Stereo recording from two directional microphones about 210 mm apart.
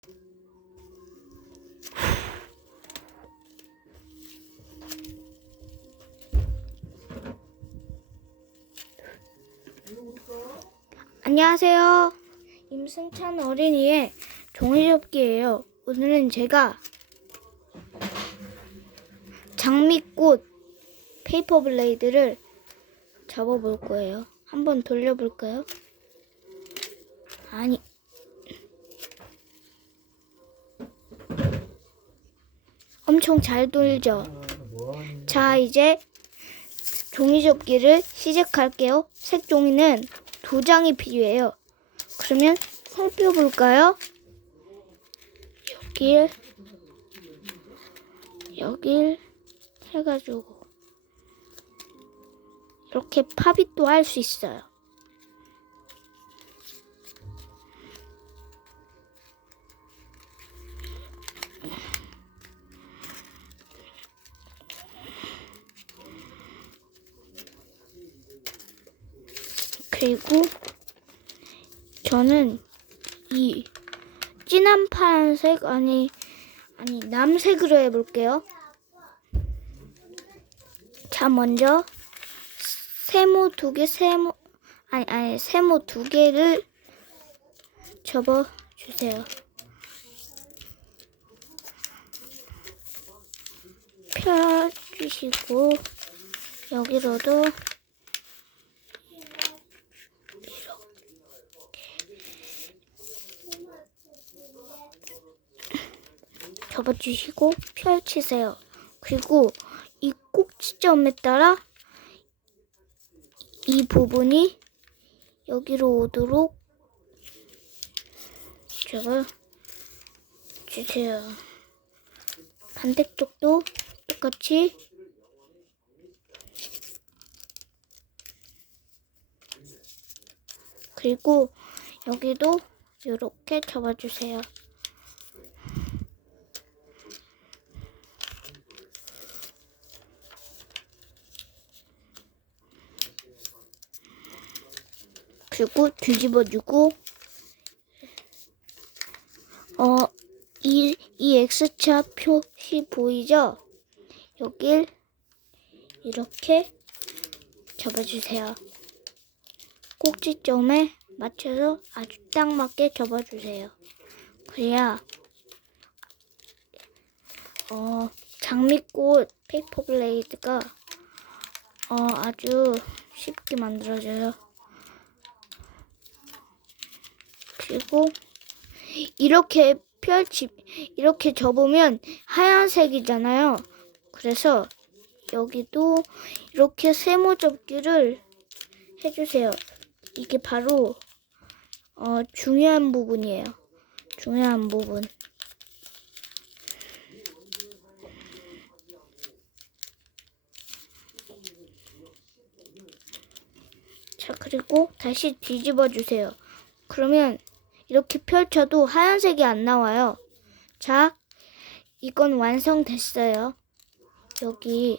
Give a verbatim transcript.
안녕하세요. 임승찬 어린이의 종이접기예요. 오늘은 제가 장미꽃 페이퍼 블레이드를 잡아볼 거예요. 한번 돌려볼까요? 아니. 엄청 잘 돌죠? 자, 이제 종이접기를 시작할게요. 색종이는 두 장이 필요해요. 그러면 살펴볼까요? 여길 여길 해가지고 이렇게 팝잇도 할 수 있어요. 그리고 저는 이 진한 파란색 아니 아니 남색으로 해볼게요. 자, 먼저 세모 두 개 세모 아니 아니 세모 두 개를 접어 주세요. 펴주시고 여기로도 접어주시고 펼치세요. 그리고 이 꼭지점에 따라 이 부분이 여기로 오도록 접어주세요. 반대쪽도 똑같이 그리고 여기도 이렇게 접어주세요. 그리고 뒤집어주고 어, 이, 이 X자 표시 보이죠? 여길 이렇게 접어주세요. 꼭지점에 맞춰서 아주 딱 맞게 접어주세요. 그래야 어, 장미꽃 페이퍼 블레이드가 어, 아주 쉽게 만들어져요. 그리고 이렇게 펼치 이렇게 접으면 하얀색이잖아요. 그래서 여기도 이렇게 세모 접기를 해주세요. 이게 바로 어, 중요한 부분이에요. 중요한 부분. 자, 그리고 다시 뒤집어 주세요. 그러면 이렇게 펼쳐도 하얀색이 안 나와요. 자, 이건 완성됐어요. 여기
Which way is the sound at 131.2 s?
40° right (ahead or behind).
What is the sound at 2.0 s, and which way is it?
Sigh, 35° right (ahead or behind).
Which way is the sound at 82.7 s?
40° right (ahead or behind).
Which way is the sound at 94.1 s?
45° right (ahead or behind).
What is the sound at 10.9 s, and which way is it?
A child's voice, 40° right (ahead or behind).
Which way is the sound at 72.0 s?
45° right (ahead or behind).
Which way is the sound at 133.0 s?
40° right (ahead or behind).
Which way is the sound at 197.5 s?
5° left (ahead or behind).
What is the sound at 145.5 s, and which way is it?
Speech, 45° right (ahead or behind).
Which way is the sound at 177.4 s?
5° left (ahead or behind).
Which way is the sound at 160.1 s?
40° right (ahead or behind).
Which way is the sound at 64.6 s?
45° right (ahead or behind).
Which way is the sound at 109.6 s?
45° right (ahead or behind).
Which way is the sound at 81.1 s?
45° right (ahead or behind).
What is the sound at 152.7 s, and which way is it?
Speech, 35° right (ahead or behind).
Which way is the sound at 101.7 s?
40° right (ahead or behind).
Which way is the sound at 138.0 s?
10° left (ahead or behind).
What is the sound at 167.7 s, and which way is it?
A child's voice, 50° right (ahead or behind).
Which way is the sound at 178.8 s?
40° right (ahead or behind).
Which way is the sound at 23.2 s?
40° right (ahead or behind).